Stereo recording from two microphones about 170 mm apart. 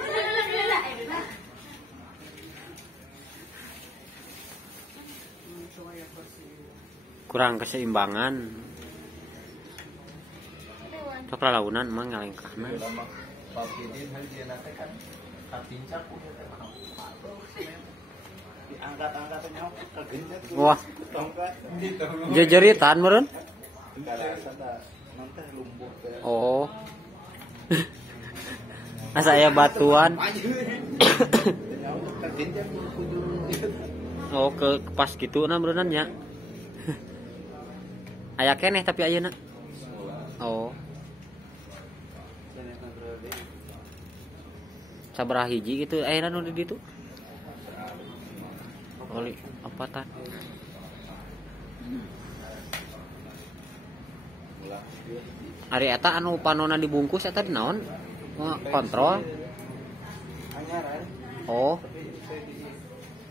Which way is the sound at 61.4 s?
15° right (ahead or behind).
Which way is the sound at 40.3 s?
20° right (ahead or behind).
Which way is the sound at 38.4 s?
10° right (ahead or behind).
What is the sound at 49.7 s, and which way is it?
A man's voice, 10° right (ahead or behind).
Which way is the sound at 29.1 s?
10° right (ahead or behind).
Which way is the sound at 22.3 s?
20° right (ahead or behind).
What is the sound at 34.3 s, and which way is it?
Speech, 10° right (ahead or behind).